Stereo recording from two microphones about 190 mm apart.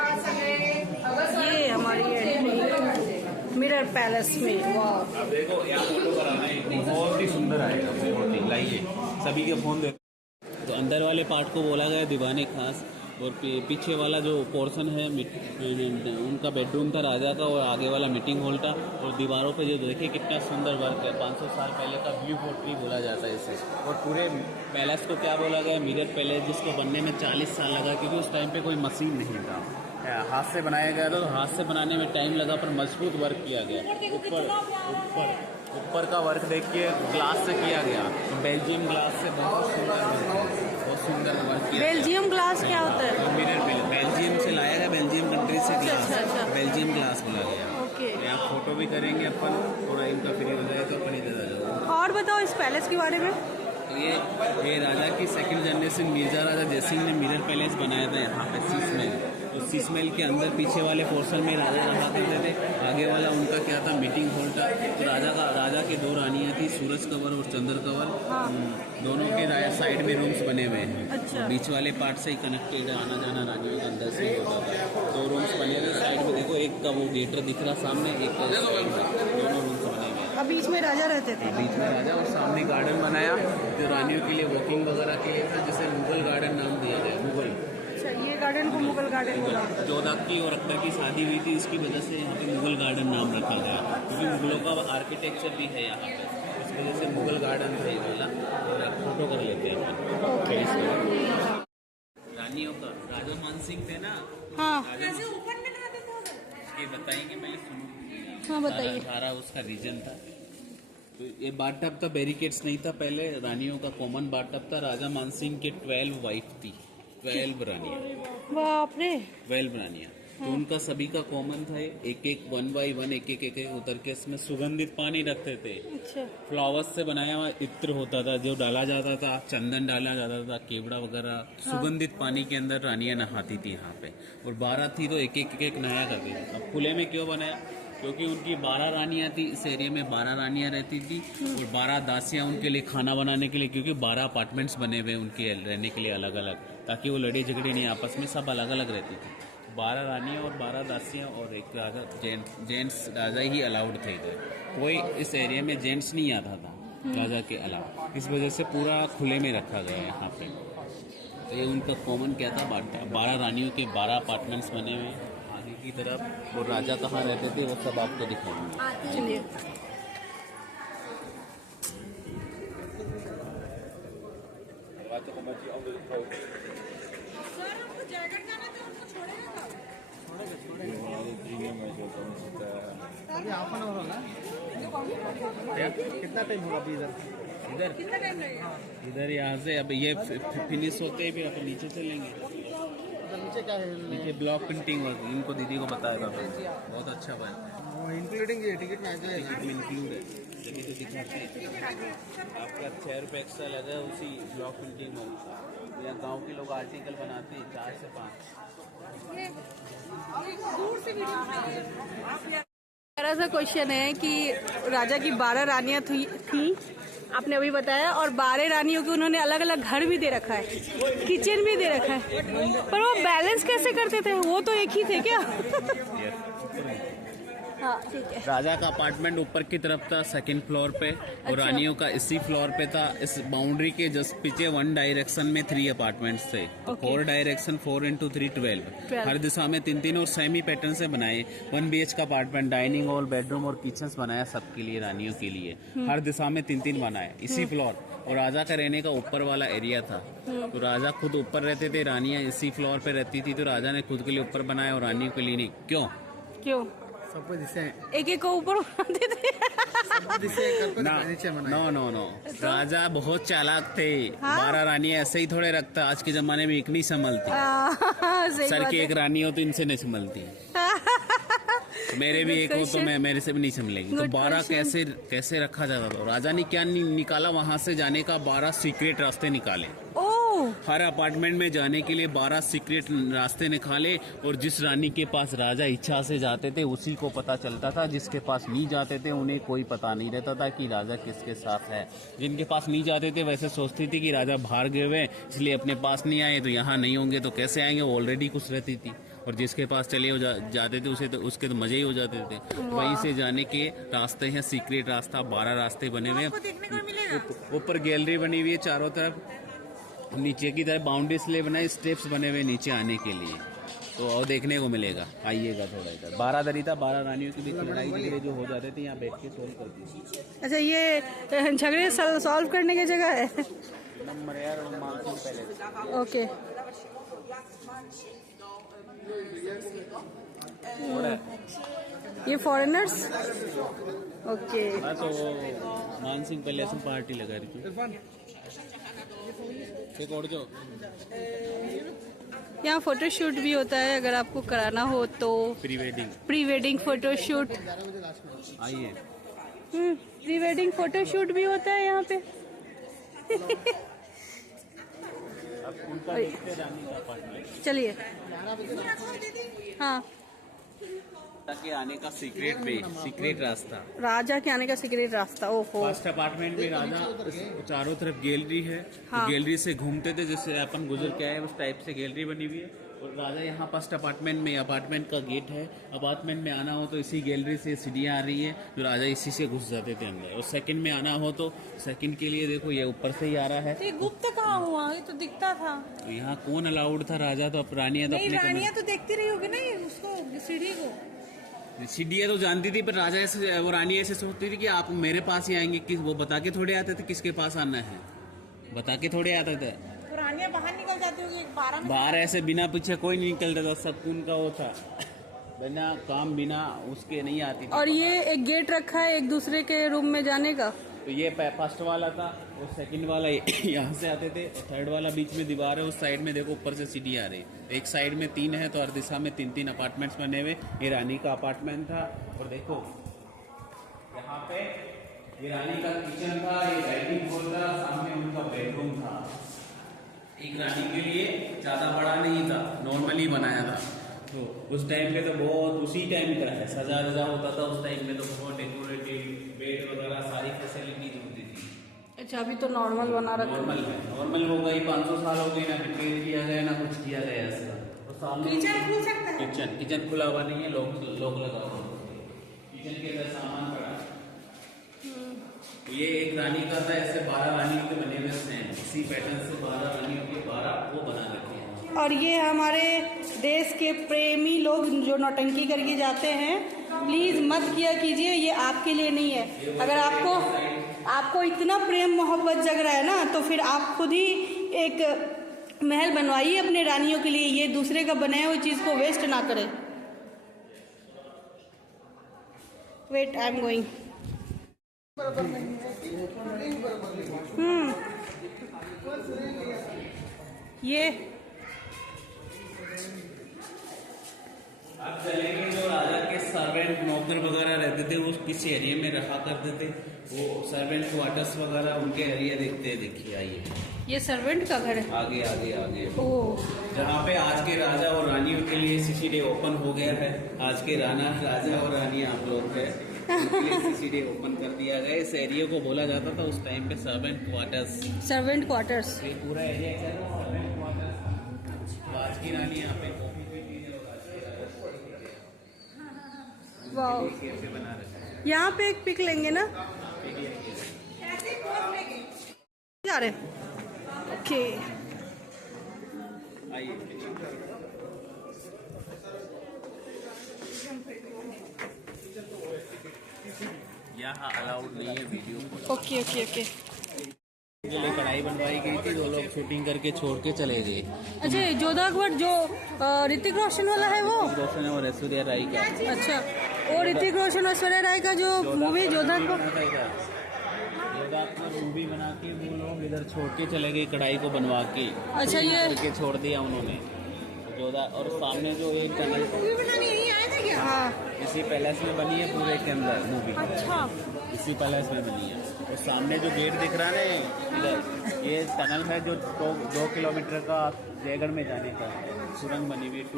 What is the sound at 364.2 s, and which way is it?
A woman's voice, 10° left (ahead or behind).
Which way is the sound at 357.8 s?
10° left (ahead or behind).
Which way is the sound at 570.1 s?
55° right (ahead or behind).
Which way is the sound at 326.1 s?
20° left (ahead or behind).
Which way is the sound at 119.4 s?
45° left (ahead or behind).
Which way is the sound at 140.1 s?
70° left (ahead or behind).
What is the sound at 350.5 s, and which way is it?
Speech, 5° right (ahead or behind).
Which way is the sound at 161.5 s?
60° left (ahead or behind).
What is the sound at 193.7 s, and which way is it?
Speech, 25° right (ahead or behind).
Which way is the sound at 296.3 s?
65° left (ahead or behind).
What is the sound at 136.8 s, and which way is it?
A man's voice, 35° left (ahead or behind).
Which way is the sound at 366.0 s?
65° left (ahead or behind).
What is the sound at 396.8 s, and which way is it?
A man's voice, 60° left (ahead or behind).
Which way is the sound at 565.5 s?
30° left (ahead or behind).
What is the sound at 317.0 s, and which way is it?
Speech, 35° right (ahead or behind).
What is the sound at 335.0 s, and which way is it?
Speech, 20° right (ahead or behind).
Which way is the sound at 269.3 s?
40° left (ahead or behind).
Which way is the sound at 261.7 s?
65° left (ahead or behind).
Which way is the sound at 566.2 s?
25° right (ahead or behind).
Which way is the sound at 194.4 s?
65° right (ahead or behind).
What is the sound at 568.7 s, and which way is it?
Speech, 25° right (ahead or behind).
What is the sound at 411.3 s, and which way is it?
A man's voice, 10° right (ahead or behind).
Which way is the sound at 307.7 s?
50° left (ahead or behind).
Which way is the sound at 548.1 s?
35° right (ahead or behind).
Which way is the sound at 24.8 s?
30° right (ahead or behind).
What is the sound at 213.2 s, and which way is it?
Speech, 5° right (ahead or behind).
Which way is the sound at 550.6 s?
20° right (ahead or behind).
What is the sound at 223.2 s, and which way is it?
Speech, 5° right (ahead or behind).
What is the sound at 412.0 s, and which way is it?
A man's voice, 25° right (ahead or behind).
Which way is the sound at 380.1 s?
45° left (ahead or behind).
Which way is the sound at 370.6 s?
40° left (ahead or behind).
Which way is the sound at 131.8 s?
65° left (ahead or behind).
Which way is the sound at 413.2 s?
40° right (ahead or behind).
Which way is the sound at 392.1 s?
60° left (ahead or behind).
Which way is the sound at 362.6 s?
55° left (ahead or behind).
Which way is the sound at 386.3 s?
50° left (ahead or behind).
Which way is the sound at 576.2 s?
55° right (ahead or behind).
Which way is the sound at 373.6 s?
65° left (ahead or behind).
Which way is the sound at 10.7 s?
35° right (ahead or behind).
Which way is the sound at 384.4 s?
30° right (ahead or behind).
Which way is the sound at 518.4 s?
25° left (ahead or behind).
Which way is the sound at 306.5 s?
70° right (ahead or behind).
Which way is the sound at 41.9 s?
5° left (ahead or behind).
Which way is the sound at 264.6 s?
70° left (ahead or behind).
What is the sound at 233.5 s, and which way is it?
Speech, 60° left (ahead or behind).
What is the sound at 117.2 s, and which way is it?
A man's voice, 55° left (ahead or behind).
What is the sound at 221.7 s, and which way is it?
Speech, 35° left (ahead or behind).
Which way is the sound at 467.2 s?
5° left (ahead or behind).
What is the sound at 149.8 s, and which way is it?
A man's voice, 35° left (ahead or behind).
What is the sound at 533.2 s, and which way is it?
A woman's voice, centre (ahead or behind).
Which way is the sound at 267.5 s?
20° left (ahead or behind).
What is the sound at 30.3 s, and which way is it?
A man's voice, 15° right (ahead or behind).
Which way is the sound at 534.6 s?
10° left (ahead or behind).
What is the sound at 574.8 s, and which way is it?
A man's voice, 35° right (ahead or behind).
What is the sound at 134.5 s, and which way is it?
A man's voice, 60° left (ahead or behind).